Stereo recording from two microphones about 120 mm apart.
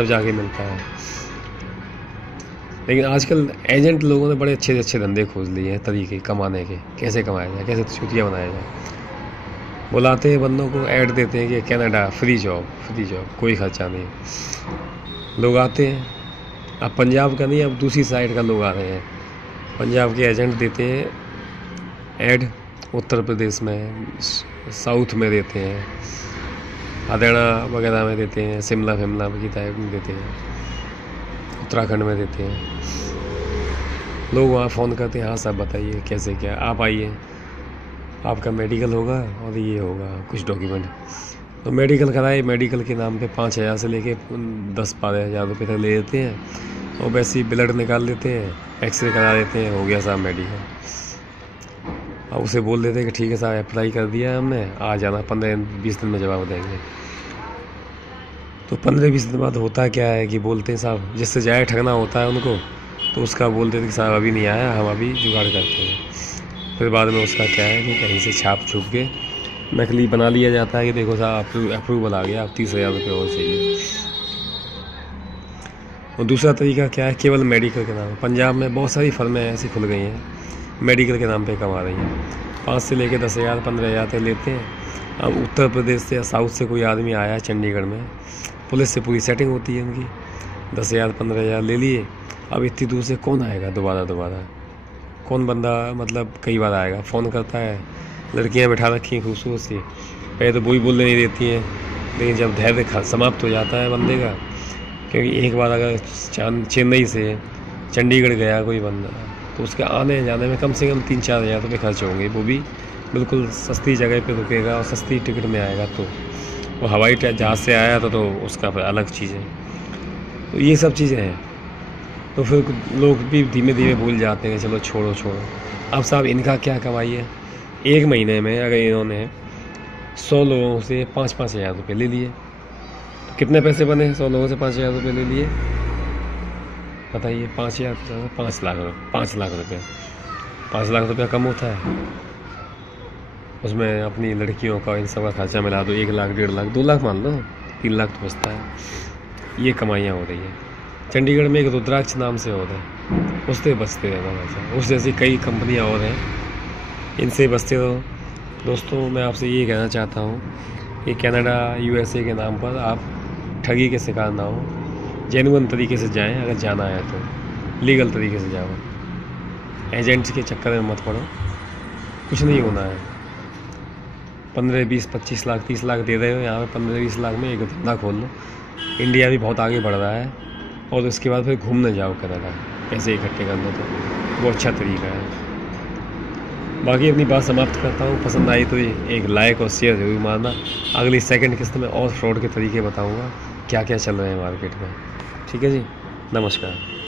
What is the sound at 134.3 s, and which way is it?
Speech, 5° right (ahead or behind).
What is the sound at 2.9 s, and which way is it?
A man's voice, centre (ahead or behind).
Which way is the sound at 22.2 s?
Centre (ahead or behind).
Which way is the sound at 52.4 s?
10° right (ahead or behind).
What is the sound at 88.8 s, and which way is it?
Speech, centre (ahead or behind).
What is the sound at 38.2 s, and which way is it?
Speech, 10° right (ahead or behind).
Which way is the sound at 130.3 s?
5° right (ahead or behind).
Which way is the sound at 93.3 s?
10° right (ahead or behind).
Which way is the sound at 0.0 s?
Centre (ahead or behind).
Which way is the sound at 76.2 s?
Centre (ahead or behind).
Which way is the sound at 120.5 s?
5° right (ahead or behind).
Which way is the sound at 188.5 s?
10° right (ahead or behind).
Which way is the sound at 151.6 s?
15° right (ahead or behind).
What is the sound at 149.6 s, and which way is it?
Speech, 5° left (ahead or behind).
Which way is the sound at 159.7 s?
10° left (ahead or behind).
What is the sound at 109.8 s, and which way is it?
Speech, 15° right (ahead or behind).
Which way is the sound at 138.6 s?
5° left (ahead or behind).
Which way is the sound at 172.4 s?
10° right (ahead or behind).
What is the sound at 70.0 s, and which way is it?
A man's voice, 35° left (ahead or behind).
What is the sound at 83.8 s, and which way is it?
Speech, 15° right (ahead or behind).